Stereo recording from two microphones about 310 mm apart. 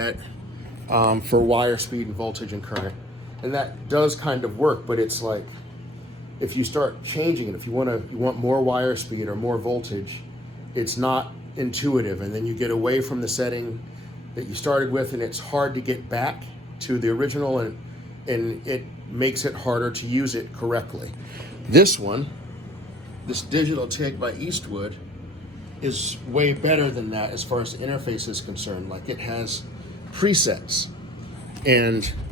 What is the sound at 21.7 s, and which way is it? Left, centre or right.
A man's voice, right.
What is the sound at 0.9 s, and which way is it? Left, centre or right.
Speech, right.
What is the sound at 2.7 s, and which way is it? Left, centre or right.
Speech, centre.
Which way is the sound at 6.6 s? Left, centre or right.
Centre.